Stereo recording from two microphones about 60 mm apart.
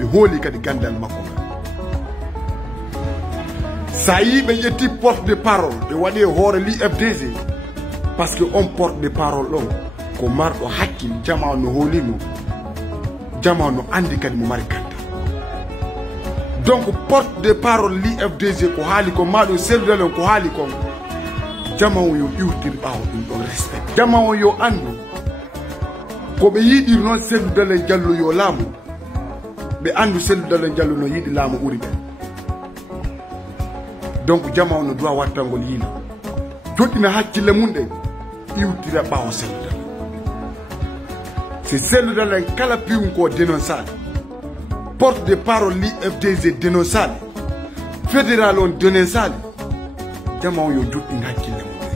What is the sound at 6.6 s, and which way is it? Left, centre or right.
Speech, centre.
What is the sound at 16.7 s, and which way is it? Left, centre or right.
Speech, right.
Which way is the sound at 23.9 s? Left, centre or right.
Right.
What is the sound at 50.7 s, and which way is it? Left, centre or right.
A man's voice, right.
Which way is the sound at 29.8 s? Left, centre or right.
Right.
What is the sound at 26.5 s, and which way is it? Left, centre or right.
A man's voice, centre.